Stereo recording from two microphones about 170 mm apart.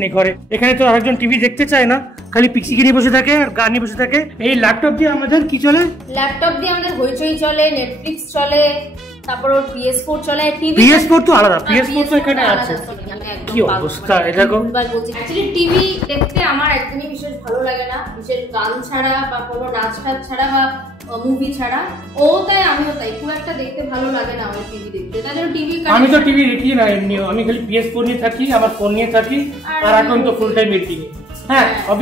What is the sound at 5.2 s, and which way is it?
Speech, 25° left (ahead or behind).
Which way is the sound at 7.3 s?
10° left (ahead or behind).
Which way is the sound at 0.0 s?
15° left (ahead or behind).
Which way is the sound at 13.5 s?
10° left (ahead or behind).